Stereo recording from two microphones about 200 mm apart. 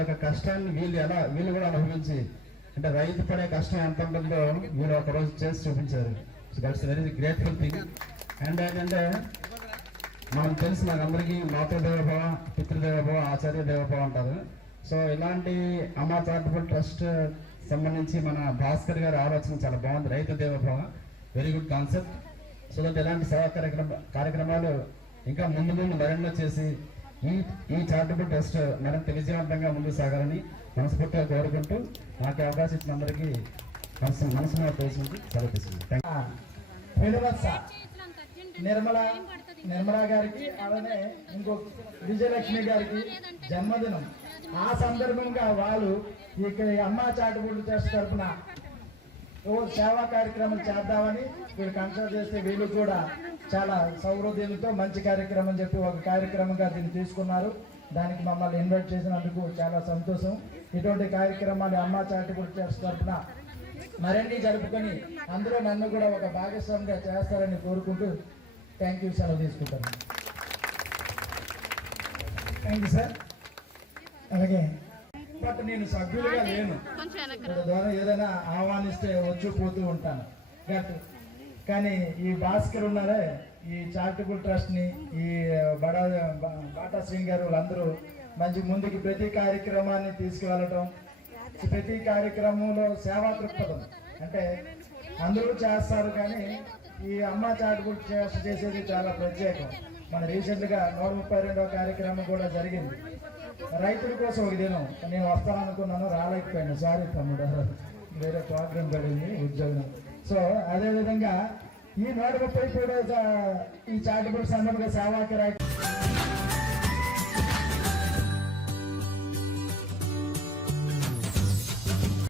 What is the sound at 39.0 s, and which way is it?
A man's voice, 55° left (ahead or behind).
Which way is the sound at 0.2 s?
50° left (ahead or behind).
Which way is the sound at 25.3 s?
55° left (ahead or behind).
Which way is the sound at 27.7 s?
55° left (ahead or behind).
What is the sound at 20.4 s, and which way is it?
Speech, 50° left (ahead or behind).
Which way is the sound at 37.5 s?
55° left (ahead or behind).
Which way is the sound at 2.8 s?
50° left (ahead or behind).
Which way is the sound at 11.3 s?
55° left (ahead or behind).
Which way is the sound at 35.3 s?
45° left (ahead or behind).